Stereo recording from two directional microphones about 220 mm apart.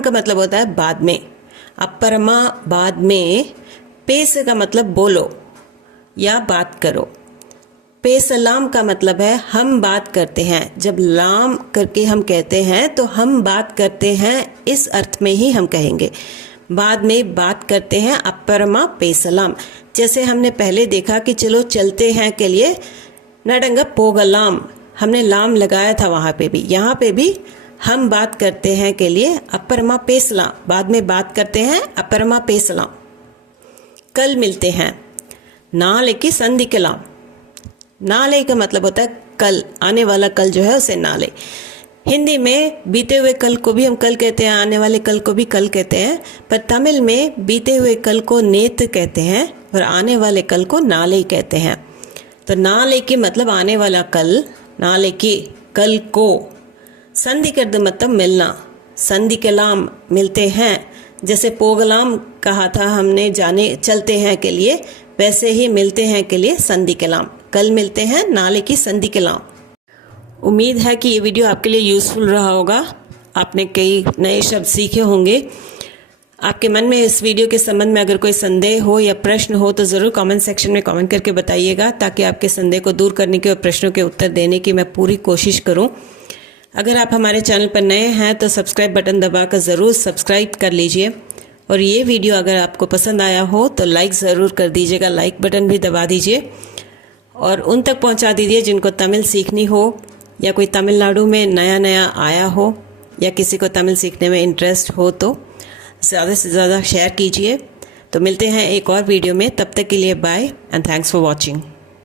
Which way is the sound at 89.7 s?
40° right (ahead or behind).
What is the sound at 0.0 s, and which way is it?
A woman's voice, 40° right (ahead or behind).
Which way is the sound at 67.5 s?
40° right (ahead or behind).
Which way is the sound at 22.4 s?
40° right (ahead or behind).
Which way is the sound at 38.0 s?
45° right (ahead or behind).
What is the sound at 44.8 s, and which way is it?
Speech, 45° right (ahead or behind).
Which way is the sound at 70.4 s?
45° right (ahead or behind).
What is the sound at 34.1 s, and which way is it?
A woman's voice, 45° right (ahead or behind).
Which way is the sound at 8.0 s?
45° right (ahead or behind).